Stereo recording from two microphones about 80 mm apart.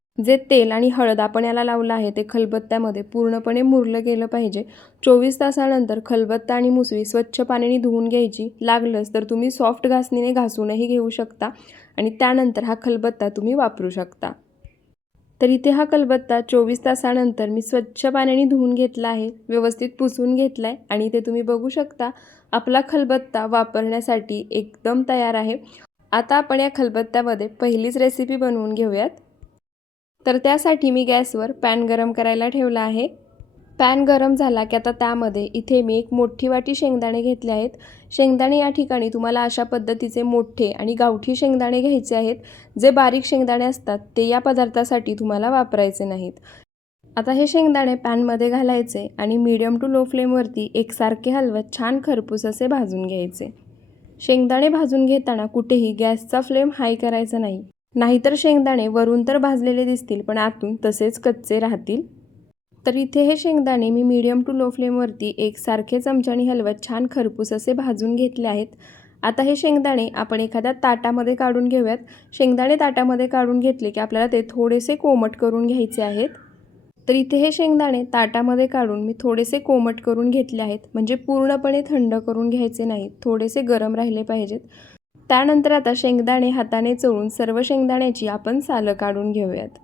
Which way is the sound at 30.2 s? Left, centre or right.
Left.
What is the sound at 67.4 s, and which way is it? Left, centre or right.
A woman's voice, left.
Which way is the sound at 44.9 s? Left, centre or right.
Left.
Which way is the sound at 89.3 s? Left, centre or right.
Left.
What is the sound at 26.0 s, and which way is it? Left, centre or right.
A woman's voice, left.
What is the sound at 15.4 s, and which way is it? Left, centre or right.
A woman's voice, left.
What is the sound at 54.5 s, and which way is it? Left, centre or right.
A woman's voice, left.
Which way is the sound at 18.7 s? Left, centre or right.
Left.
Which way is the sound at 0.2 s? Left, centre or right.
Left.